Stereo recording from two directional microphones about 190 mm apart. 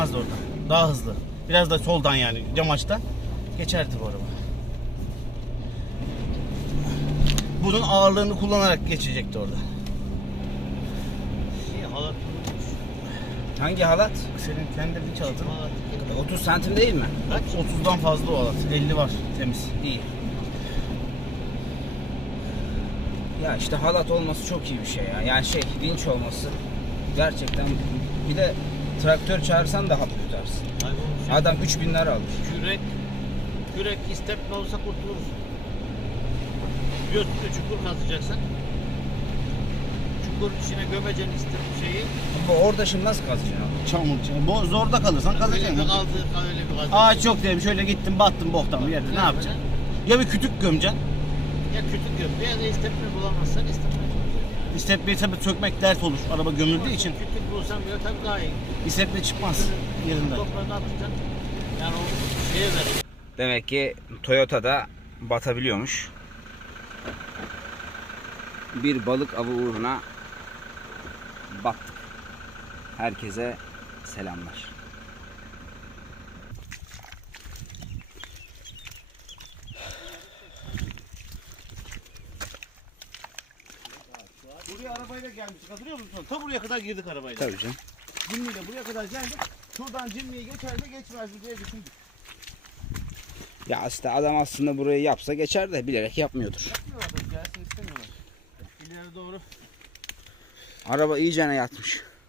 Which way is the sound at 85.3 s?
35° left (ahead or behind).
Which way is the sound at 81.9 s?
15° right (ahead or behind).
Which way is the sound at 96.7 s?
5° right (ahead or behind).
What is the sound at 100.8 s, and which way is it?
Speech, 20° left (ahead or behind).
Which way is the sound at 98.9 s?
85° left.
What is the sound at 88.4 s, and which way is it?
Speech, 10° left (ahead or behind).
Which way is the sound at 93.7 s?
40° left (ahead or behind).